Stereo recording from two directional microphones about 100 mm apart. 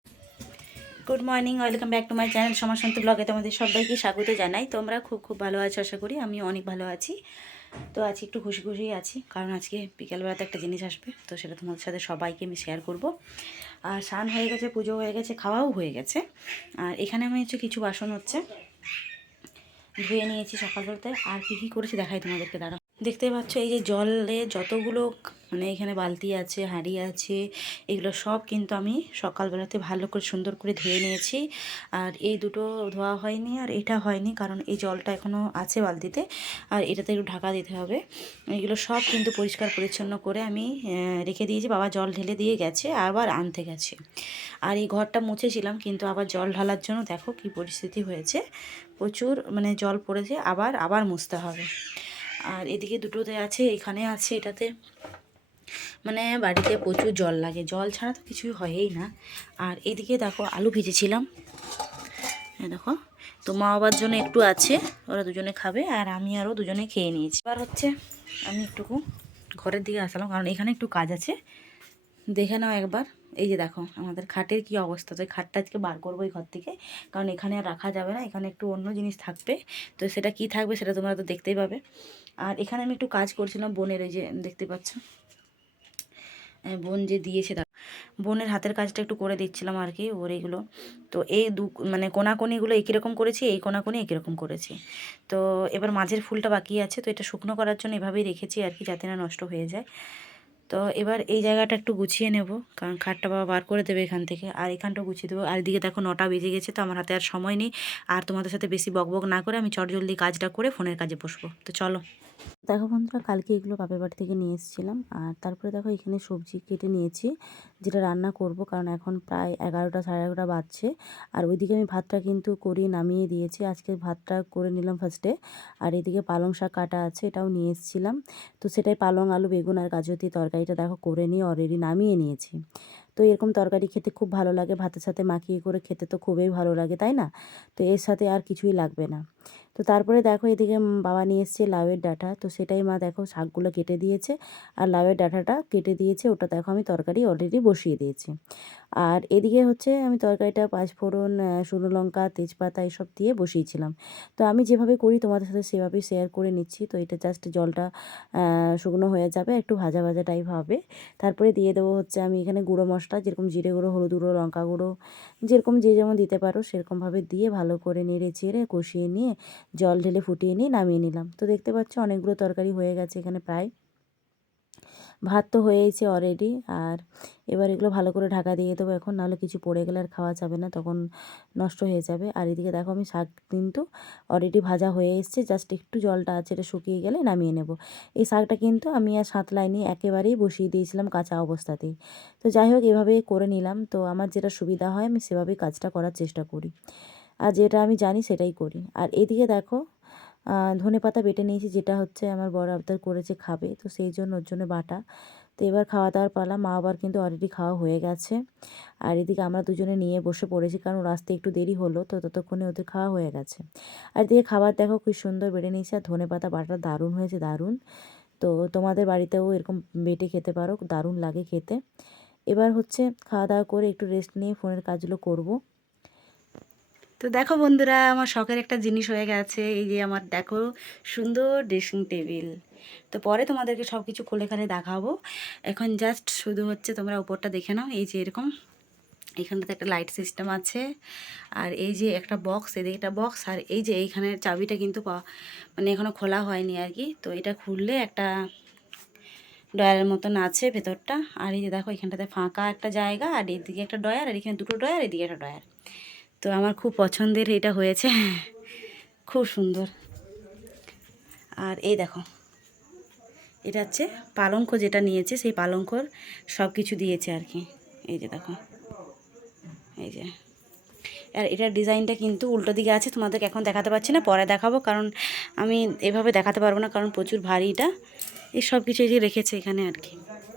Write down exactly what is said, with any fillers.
Good morning, welcome back to my channel Soma শান্ত ব্লগে তোমাদের সবাইকে স্বাগত জানাই। তোমরা খুব খুব ভালো আছো আশা করি, আমি অনেক ভালো আছি। তো আজকে একটু খুশি খুশি আছি, কারণ আজকে বিকালবেলাতে একটা জিনিস আসবে, তো সেটা তোমাদের সাথে সবাইকে আমি শেয়ার করব। আর স্নান হয়ে গেছে, পুজো হয়ে গেছে, খাওয়াও হয়ে গেছে। আর এখানে আমি হচ্ছে কিছু বাসন হচ্ছে ধুয়ে নিয়েছি সকালবেলাতে। আর কী কী করেছি দেখাই তোমাদেরকে, দাঁড়াও। দেখতে পাচ্ছ এই যে জলে যতগুলো মানে এখানে বালতি আছে, হাঁড়ি আছে, এগুলো সব কিন্তু আমি সকালবেলাতে ভালো করে সুন্দর করে ধুয়ে নিয়েছি। আর এই দুটো ধোয়া হয়নি আর এটা হয়নি, কারণ এই জলটা এখনও আছে বালতিতে, আর এটাতে একটু ঢাকা দিতে হবে। এগুলো সব কিন্তু পরিষ্কার পরিচ্ছন্ন করে আমি রেখে দিয়েছি। বাবা জল ঢেলে দিয়ে গেছে, আবার আনতে গেছে। আর এই ঘরটা মুছেছিলাম, কিন্তু আবার জল ঢালার জন্য দেখো কি পরিস্থিতি হয়েছে, প্রচুর মানে জল পড়েছে, আবার আবার মুছতে হবে। আর এদিকে দুটোতে আছে, এখানে আছে, এটাতে মানে বাড়িতে প্রচুর জল লাগে, জল ছাড়া তো কিছুই হয়ই না। আর এদিকে দেখো আলু ভেজেছিলাম, হ্যাঁ দেখো, তো মা বাবার জন্য একটু আছে, ওরা দুজনে খাবে, আর আমি আরও দুজনে খেয়ে নিয়েছি। এবার হচ্ছে আমি একটুকু ঘরের দিকে আসলাম, কারণ এখানে একটু কাজ আছে, দেখে নাও একবার। এই যে দেখো আমাদের খাটের কি অবস্থা, তো খাটটা আজকে বার করবো এই ঘর থেকে, কারণ এখানে আর রাখা যাবে না, এখানে একটু অন্য জিনিস থাকবে। তো সেটা কি থাকবে সেটা তোমরা তো দেখতেই পাবে। আর এখানে আমি একটু কাজ করছিলাম বোনের, এই যে দেখতে পাচ্ছ বোন যে দিয়েছে, বোনের হাতের কাজটা একটু করে দিচ্ছিলাম আর কি, ওর এইগুলো। তো এই দু মানে কোনাকোনিগুলো একই রকম করেছি, এই কোনাকোনি একই রকম করেছি। তো এবার মাঝের ফুলটা বাকি আছে, তো এটা শুকনো করার জন্য এভাবেই রেখেছি আর কি, যাতে না নষ্ট হয়ে যায়। তো এবার এই জায়গাটা একটু গুছিয়ে নেব, কারণ খাটটা বাবা বার করে দেবে এখান থেকে, আর এখানটা গুছিয়ে দেবো। আর এদিকে দেখো নটা বেজে গেছে, তো আমার হাতে আর সময় নেই। আর তোমাদের সাথে বেশি বকবক না করে আমি চটজলদি কাজটা করে ফোনের কাজে বসবো। তো চলো। দেখো বন্ধুরা, কালকে এগুলো বাপের বাড়ি থেকে নিয়ে এসেছিলাম। আর তারপরে দেখো এখানে সবজি কেটে নিয়েছি, যেটা রান্না করব, কারণ এখন প্রায় এগারোটা সাড়ে এগারোটা বাজছে। আর ওইদিকে আমি ভাতটা কিন্তু করিয়ে নামিয়ে দিয়েছি, আজকে ভাতটা করে নিলাম ফার্স্টে। আর এদিকে পালং শাক কাটা আছে, এটাও নিয়ে এসেছিলাম। তো সেটাই পালং, আলু, বেগুন আর গাজর দিয়ে তরকারিটা দেখো করে নিয়ে অলরেডি নামিয়ে নিয়েছি। তো এরকম তরকারি খেতে খুব ভালো লাগে, ভাতের সাথে মাখিয়ে করে খেতে তো খুবই ভালো লাগে, তাই না? তো এর সাথে আর কিছুই লাগবে না। তো তারপরে দেখো এদিকে বাবা নিয়ে এসছে লাউয়ের ডাঁটা, তো সেটাই মা দেখো শাকগুলো কেটে দিয়েছে, আর লাউয়ের ডাঁটাটা কেটে দিয়েছে, ওটা দেখো আমি তরকারি অলরেডি বসিয়ে দিয়েছি। আর এদিকে হচ্ছে আমি তরকারিটা পাঁচফোড়ন, শুকনো লঙ্কা, তেজপাতা এসব দিয়ে বসিয়েছিলাম। তো আমি যেভাবে করি তোমাদের সাথে সেভাবেই শেয়ার করে নিচ্ছি। তো এটা জাস্ট জলটা শুকনো হয়ে যাবে, একটু ভাজা ভাজা টাইপ হবে। তারপরে দিয়ে দেবো হচ্ছে আমি এখানে গুঁড়ো মশলা, যেরকম জিরে গুঁড়ো, হলুদ গুঁড়ো, লঙ্কা গুঁড়ো, যেরকম যে যেমন দিতে পারো সেরকমভাবে দিয়ে ভালো করে নেড়ে চেড়ে কষিয়ে নিয়ে জল ঢেলে ফুটিয়ে নিয়ে নামিয়ে নিলাম। তো দেখতে পাচ্ছ অনেকগুলো তরকারি হয়ে গেছে এখানে, প্রায় ভাত তো হয়েছে অলরেডি। আর এবার এগুলো ভালো করে ঢাকা দিয়ে দেবো এখন, নাহলে কিছু পড়ে গেলে আর খাওয়া যাবে না, তখন নষ্ট হয়ে যাবে। আর এদিকে দেখো আমি শাক কিন্তু অলরেডি ভাজা হয়ে এসছে, জাস্ট একটু জলটা আছে, এটা শুকিয়ে গেলে নামিয়ে নেব। এই শাকটা কিন্তু আমি আর সাঁতলাইনি, একেবারেই বসিয়ে দিয়েছিলাম কাঁচা অবস্থাতেই। তো যাই হোক এভাবে করে নিলাম। তো আমার যেটা সুবিধা হয় আমি সেভাবেই কাজটা করার চেষ্টা করি, আর যেটা আমি জানি সেটাই করি। আর এদিকে দেখো ধনে পাতা বেটে নিয়েছি, যেটা হচ্ছে আমার বড় আবদার করেছে খাবে, তো সেই জন্য ওর জন্য বাটা। তো এবার খাওয়া দাওয়ার পালা, মা আবার কিন্তু অলরেডি খাওয়া হয়ে গেছে। আর এদিকে আমরা দুজনে নিয়ে বসে পড়েছি, কারণ আসতে একটু দেরি হলো, তো ততক্ষণে ওদের খাওয়া হয়ে গেছে। আর এদিকে খাবার দেখো কি সুন্দর বেটে নিয়েছি, আর ধনে পাতা বাটাটা দারুণ হয়েছে, দারুণ। তো তোমাদের বাড়িতেও এরকম বেটে খেতে পারো, দারুণ লাগে খেতে। এবার হচ্ছে খাওয়া দাওয়া করে একটু রেস্ট নিয়ে ফোনের কাজগুলো করবো। তো দেখো বন্ধুরা, আমার শখের একটা জিনিস হয়ে গেছে, এই যে আমার দেখো সুন্দর ড্রেসিং টেবিল। তো পরে তোমাদেরকে সব কিছু খুলে খালে দেখাবো, এখন জাস্ট শুধু হচ্ছে তোমরা উপরটা দেখে নাও। এই যে এরকম এখানটাতে একটা লাইট সিস্টেম আছে, আর এই যে একটা বক্স, এদিকে একটা বক্স, আর এই যে এইখানের চাবিটা কিন্তু মানে এখনও খোলা হয়নি আর কি। তো এটা খুললে একটা ডয়ারের মতন আছে ভেতরটা। আর এই যে দেখো এখানটাতে ফাঁকা একটা জায়গা, আর এদিকে একটা ডয়ার, আর এখানে দুটো ডয়ার, এদিকে একটা ডয়ার। তো আমার খুব পছন্দের এটা হয়েছে, খুব সুন্দর। আর এই দেখো এটা হচ্ছে পালঙ্ক, যেটা নিয়েছে সেই পালঙ্কর সব কিছু দিয়েছে আর কি। এই যে দেখো, এই যে, আর এটার ডিজাইনটা কিন্তু উল্টো দিকে আছে, তোমাদেরকে এখন দেখাতে পারছি না, পরে দেখাবো, কারণ আমি এভাবে দেখাতে পারবো না, কারণ প্রচুর ভারী এটা। এই সব কিছু এই যে রেখেছে এখানে আর কি।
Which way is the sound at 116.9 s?
35° left (ahead or behind).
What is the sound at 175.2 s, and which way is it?
A woman's voice, 45° left (ahead or behind).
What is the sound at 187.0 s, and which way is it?
Speech, 45° left (ahead or behind).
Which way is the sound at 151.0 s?
35° left (ahead or behind).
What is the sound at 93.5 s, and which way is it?
Speech, 10° left (ahead or behind).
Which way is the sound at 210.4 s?
45° left (ahead or behind).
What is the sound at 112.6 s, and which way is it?
A woman's voice, 35° left (ahead or behind).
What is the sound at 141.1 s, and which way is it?
A woman's voice, 40° left (ahead or behind).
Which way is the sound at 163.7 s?
30° left (ahead or behind).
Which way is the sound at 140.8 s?
30° left (ahead or behind).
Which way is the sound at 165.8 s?
40° left (ahead or behind).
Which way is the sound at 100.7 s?
Centre (ahead or behind).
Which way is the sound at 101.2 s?
25° left (ahead or behind).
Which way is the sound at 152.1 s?
45° left (ahead or behind).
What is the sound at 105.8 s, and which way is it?
Speech, centre (ahead or behind).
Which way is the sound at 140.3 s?
45° left (ahead or behind).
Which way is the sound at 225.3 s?
30° left (ahead or behind).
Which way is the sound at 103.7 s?
5° right (ahead or behind).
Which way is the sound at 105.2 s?
20° left (ahead or behind).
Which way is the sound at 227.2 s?
5° left (ahead or behind).